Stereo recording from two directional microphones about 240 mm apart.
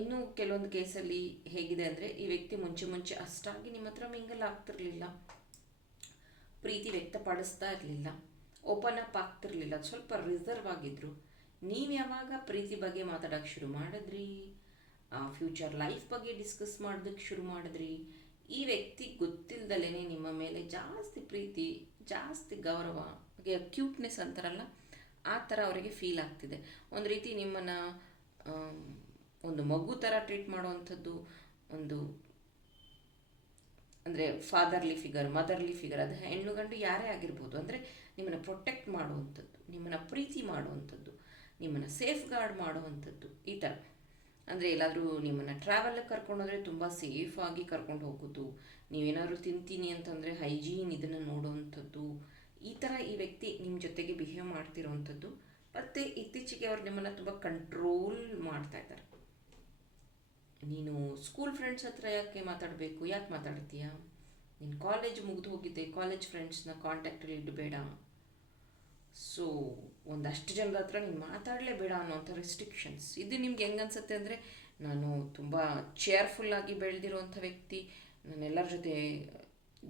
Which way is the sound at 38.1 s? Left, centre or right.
Right.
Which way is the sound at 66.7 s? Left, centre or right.
Right.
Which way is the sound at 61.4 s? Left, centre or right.
Right.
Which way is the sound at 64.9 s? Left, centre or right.
Right.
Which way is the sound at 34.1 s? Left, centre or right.
Right.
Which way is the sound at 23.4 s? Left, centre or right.
Right.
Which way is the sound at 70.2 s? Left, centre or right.
Right.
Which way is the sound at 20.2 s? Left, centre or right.
Right.